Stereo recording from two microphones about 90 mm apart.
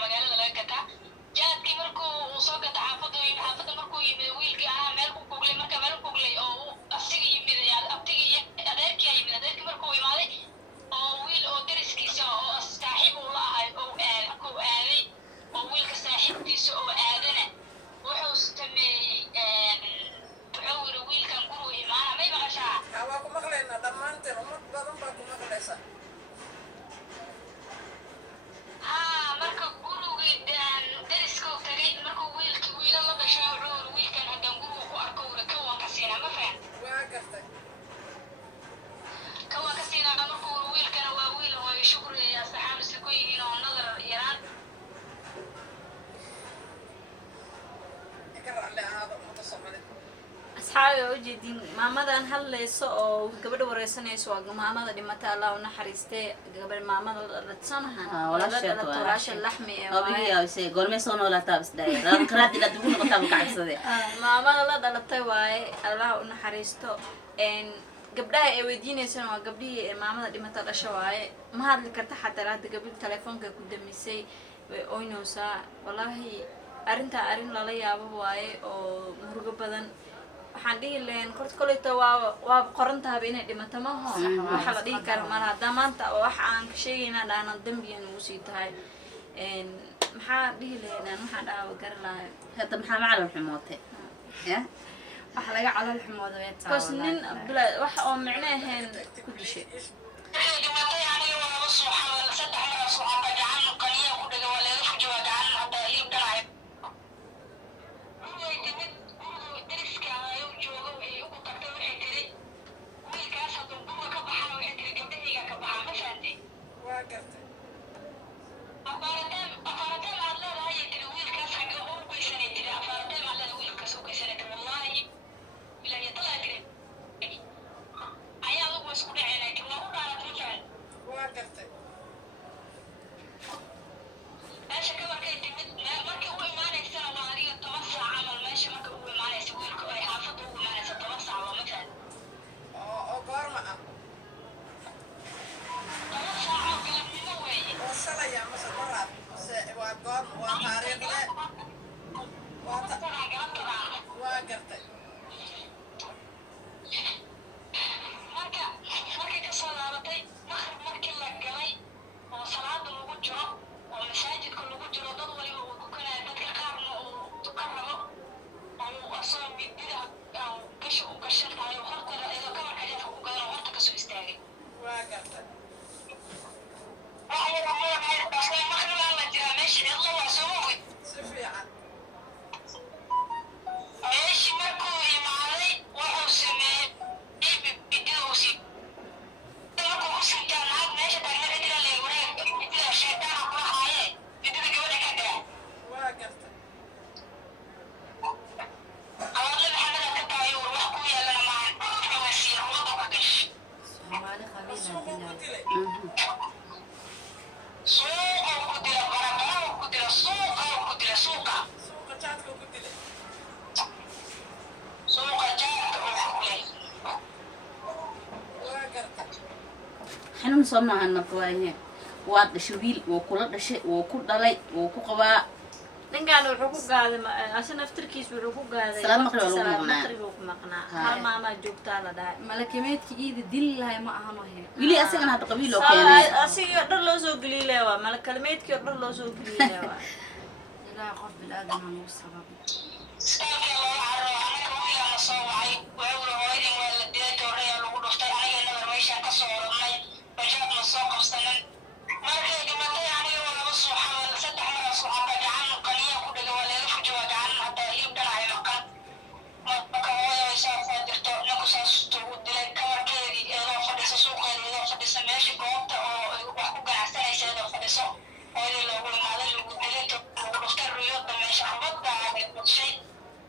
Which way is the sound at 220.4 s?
5° left (ahead or behind).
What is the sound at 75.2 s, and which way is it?
A woman's voice, 15° right (ahead or behind).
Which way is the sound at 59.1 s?
15° right (ahead or behind).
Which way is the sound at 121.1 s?
Centre (ahead or behind).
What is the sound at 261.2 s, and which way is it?
Music, centre (ahead or behind).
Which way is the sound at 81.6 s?
15° right (ahead or behind).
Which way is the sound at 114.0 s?
Centre (ahead or behind).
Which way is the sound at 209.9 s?
Centre (ahead or behind).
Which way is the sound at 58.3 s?
5° right (ahead or behind).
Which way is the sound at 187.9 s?
Centre (ahead or behind).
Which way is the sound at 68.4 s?
15° right (ahead or behind).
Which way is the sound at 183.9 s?
Centre (ahead or behind).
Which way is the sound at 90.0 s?
20° right (ahead or behind).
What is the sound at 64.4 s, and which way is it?
Speech, 10° right (ahead or behind).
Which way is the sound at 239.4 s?
Centre (ahead or behind).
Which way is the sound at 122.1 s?
Centre (ahead or behind).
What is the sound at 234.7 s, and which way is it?
A woman's voice, centre (ahead or behind).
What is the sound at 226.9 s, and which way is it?
A woman's voice, 10° right (ahead or behind).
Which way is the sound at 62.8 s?
15° left (ahead or behind).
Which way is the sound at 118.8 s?
Centre (ahead or behind).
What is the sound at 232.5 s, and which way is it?
A woman's voice, 15° left (ahead or behind).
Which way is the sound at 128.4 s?
Centre (ahead or behind).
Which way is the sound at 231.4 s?
15° right (ahead or behind).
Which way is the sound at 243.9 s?
Centre (ahead or behind).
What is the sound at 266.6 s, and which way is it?
Telephone, centre (ahead or behind).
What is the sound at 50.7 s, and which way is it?
Speech, 15° right (ahead or behind).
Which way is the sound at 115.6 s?
5° right (ahead or behind).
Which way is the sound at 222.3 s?
Centre (ahead or behind).